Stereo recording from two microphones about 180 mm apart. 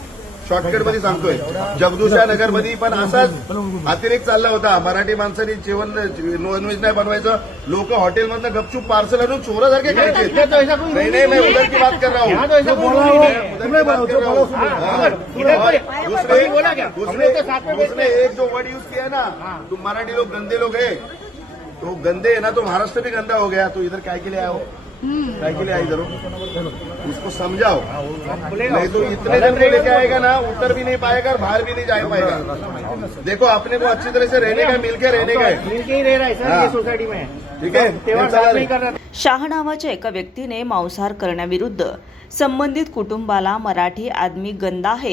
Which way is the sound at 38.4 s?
10° right (ahead or behind).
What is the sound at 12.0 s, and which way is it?
A man's voice, centre (ahead or behind).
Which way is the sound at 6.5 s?
Centre (ahead or behind).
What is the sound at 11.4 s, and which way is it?
Speech, 35° left (ahead or behind).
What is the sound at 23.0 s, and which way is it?
A man's voice, centre (ahead or behind).